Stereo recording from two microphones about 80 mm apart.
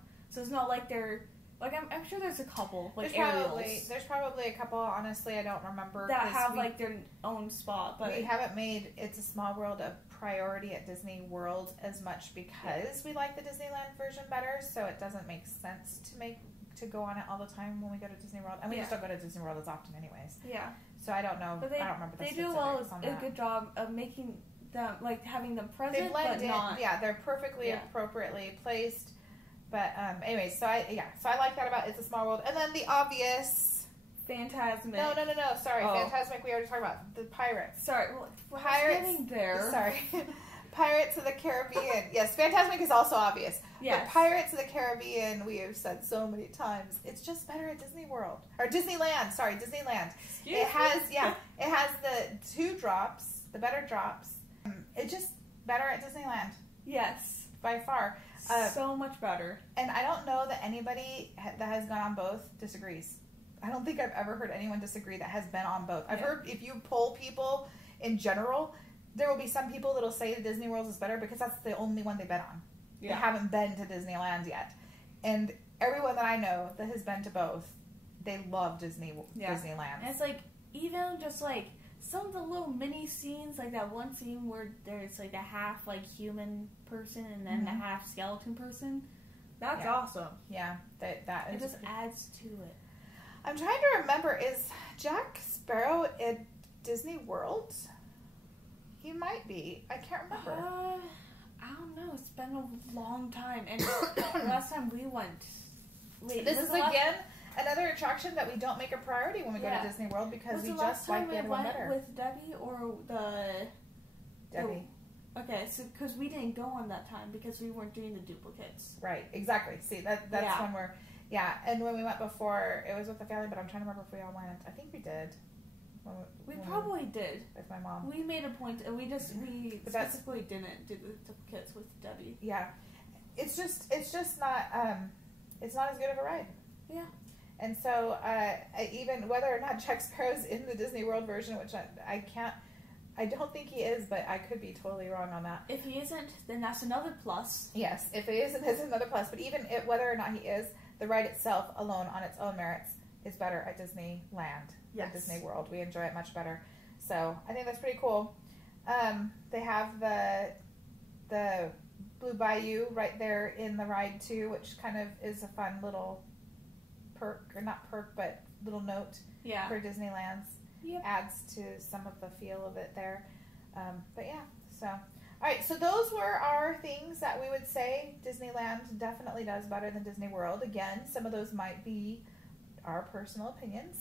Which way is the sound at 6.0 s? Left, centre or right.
Right.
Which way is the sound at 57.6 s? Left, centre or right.
Centre.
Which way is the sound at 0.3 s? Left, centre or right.
Right.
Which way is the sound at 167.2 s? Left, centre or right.
Centre.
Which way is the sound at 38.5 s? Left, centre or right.
Centre.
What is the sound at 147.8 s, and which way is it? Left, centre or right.
A woman's voice, centre.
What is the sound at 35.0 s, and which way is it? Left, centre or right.
A woman's voice, centre.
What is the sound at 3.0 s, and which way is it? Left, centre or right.
A woman's voice, centre.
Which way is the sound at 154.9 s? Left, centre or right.
Right.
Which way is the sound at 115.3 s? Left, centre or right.
Right.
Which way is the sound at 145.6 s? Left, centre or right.
Right.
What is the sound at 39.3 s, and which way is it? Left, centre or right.
A woman's voice, right.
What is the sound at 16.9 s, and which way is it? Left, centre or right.
A woman's voice, centre.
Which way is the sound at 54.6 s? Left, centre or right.
Centre.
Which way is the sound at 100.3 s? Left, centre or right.
Right.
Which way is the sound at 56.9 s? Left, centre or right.
Right.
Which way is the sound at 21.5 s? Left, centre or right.
Right.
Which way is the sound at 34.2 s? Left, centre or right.
Right.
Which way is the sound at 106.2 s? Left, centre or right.
Centre.